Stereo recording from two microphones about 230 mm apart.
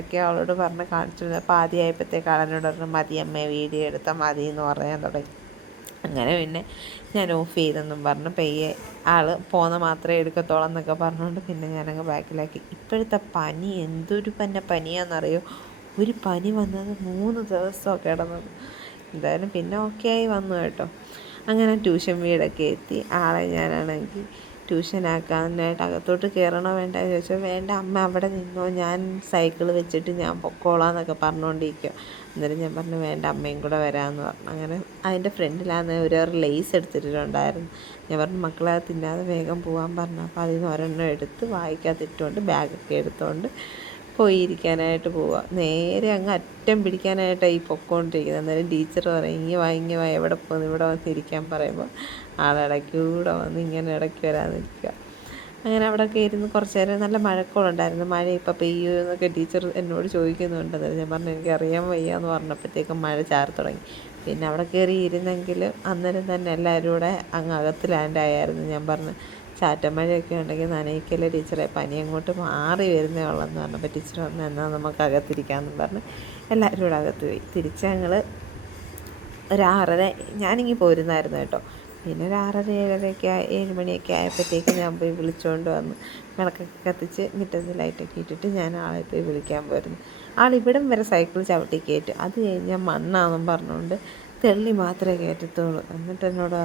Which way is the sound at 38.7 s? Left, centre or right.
Right.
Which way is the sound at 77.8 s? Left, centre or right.
Right.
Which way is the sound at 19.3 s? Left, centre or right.
Right.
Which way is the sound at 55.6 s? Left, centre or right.
Right.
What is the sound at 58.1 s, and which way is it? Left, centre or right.
Speech, right.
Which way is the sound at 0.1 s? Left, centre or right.
Right.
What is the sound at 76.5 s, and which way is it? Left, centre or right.
Speech, right.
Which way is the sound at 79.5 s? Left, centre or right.
Right.